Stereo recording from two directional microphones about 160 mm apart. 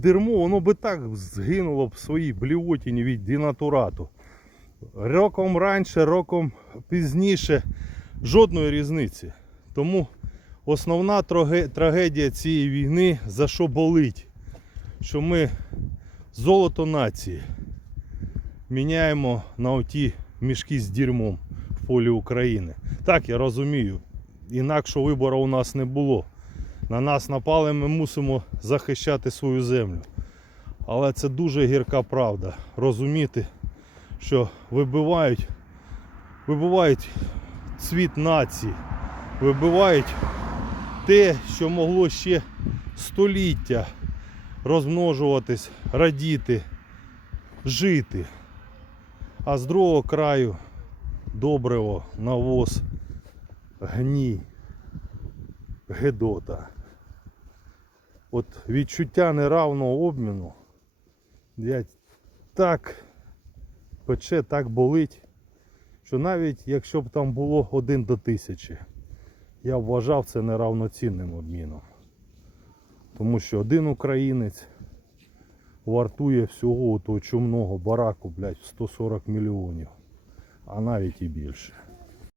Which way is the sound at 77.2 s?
15° right (ahead or behind).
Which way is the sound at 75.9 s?
25° right (ahead or behind).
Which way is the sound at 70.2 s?
30° right (ahead or behind).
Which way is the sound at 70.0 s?
10° right (ahead or behind).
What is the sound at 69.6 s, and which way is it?
Speech, 20° right (ahead or behind).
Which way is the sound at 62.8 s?
25° right (ahead or behind).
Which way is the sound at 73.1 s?
25° right (ahead or behind).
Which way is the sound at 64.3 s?
25° right (ahead or behind).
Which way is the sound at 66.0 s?
30° right (ahead or behind).